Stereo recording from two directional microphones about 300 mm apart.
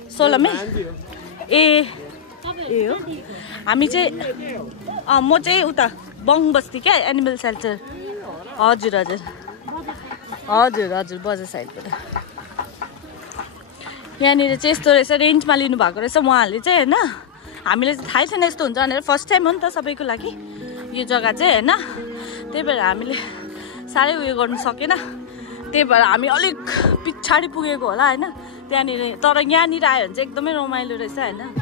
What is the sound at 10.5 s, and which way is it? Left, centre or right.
A woman's voice, centre.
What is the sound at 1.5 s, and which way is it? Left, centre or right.
Speech, centre.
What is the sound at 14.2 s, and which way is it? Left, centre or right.
A woman's voice, centre.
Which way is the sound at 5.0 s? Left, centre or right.
Left.